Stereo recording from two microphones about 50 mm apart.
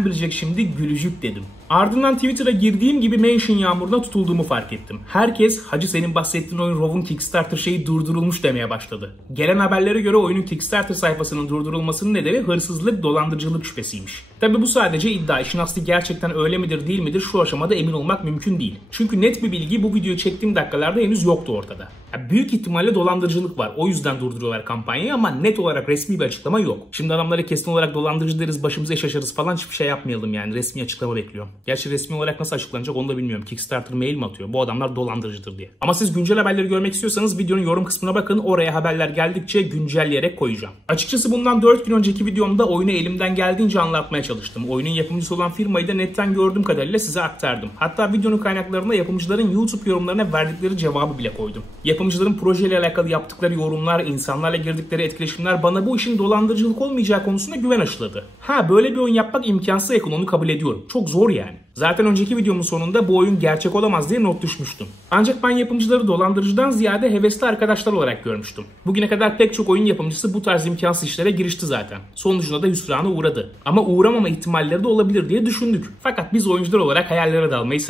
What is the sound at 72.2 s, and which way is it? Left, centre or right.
A man's voice, centre.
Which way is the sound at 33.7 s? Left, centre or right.
Left.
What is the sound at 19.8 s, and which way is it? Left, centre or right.
Speech, left.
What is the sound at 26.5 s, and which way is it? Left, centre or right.
Speech, left.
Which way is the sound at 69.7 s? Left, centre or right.
Left.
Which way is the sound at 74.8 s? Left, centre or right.
Left.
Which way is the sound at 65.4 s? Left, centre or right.
Centre.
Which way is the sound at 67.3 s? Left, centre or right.
Centre.